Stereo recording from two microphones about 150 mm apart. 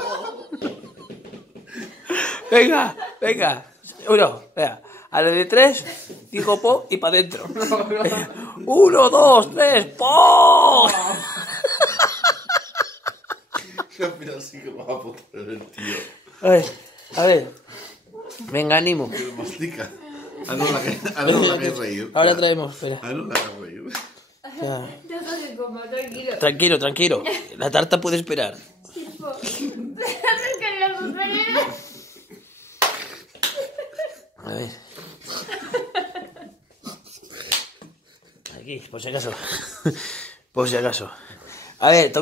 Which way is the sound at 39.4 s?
5° right (ahead or behind).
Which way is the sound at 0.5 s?
10° left (ahead or behind).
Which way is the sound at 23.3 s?
5° left (ahead or behind).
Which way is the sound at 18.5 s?
15° left (ahead or behind).